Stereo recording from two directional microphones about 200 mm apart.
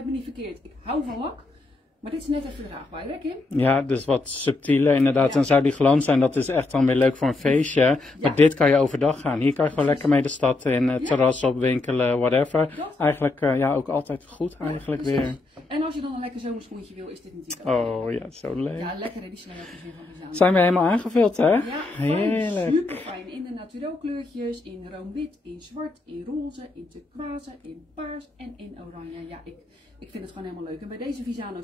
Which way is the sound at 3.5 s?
10° left (ahead or behind).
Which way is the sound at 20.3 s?
5° left (ahead or behind).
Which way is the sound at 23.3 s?
25° right (ahead or behind).